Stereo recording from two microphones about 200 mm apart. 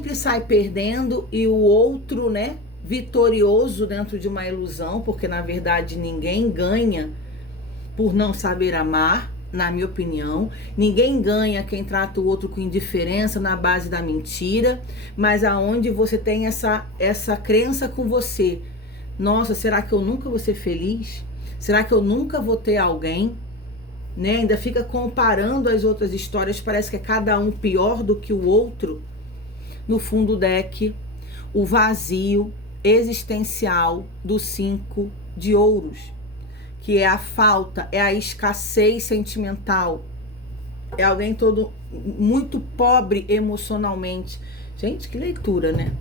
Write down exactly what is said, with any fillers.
sai perdendo e o outro, né, vitorioso dentro de uma ilusão, porque na verdade ninguém ganha por não saber amar, na minha opinião. Ninguém ganha quem trata o outro com indiferença na base da mentira, mas aonde você tem essa, essa crença com você. Nossa, será que eu nunca vou ser feliz? Será que eu nunca vou ter alguém? Né? Ainda fica comparando as outras histórias, parece que é cada um pior do que o outro. No fundo do deck, o vazio existencial do cinco de ouros, que é a falta, é a escassez sentimental. É alguém todo muito pobre emocionalmente. Gente, que leitura, né?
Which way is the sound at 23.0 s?
55° left (ahead or behind).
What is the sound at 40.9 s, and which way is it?
Speech, 60° left (ahead or behind).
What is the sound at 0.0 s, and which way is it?
Speech, 55° left (ahead or behind).